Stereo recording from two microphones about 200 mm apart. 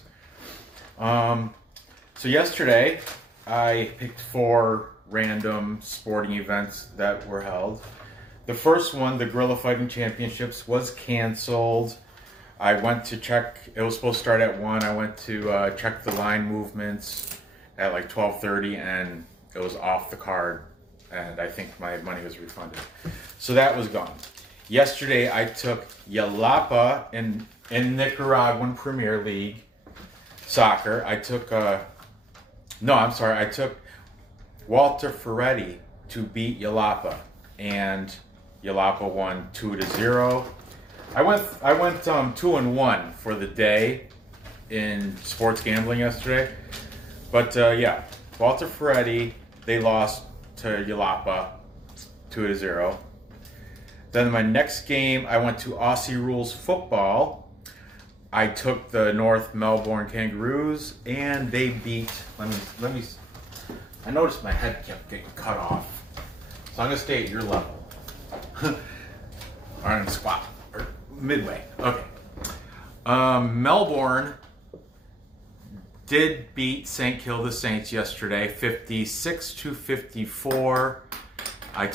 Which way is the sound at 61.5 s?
5° left (ahead or behind).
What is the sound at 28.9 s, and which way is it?
Speech, 15° left (ahead or behind).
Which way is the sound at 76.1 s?
Centre (ahead or behind).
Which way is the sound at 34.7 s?
Centre (ahead or behind).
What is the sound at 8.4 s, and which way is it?
Speech, 10° left (ahead or behind).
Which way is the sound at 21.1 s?
5° left (ahead or behind).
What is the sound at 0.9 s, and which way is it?
Speech, 10° left (ahead or behind).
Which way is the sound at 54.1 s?
Centre (ahead or behind).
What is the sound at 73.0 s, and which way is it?
Speech, 5° left (ahead or behind).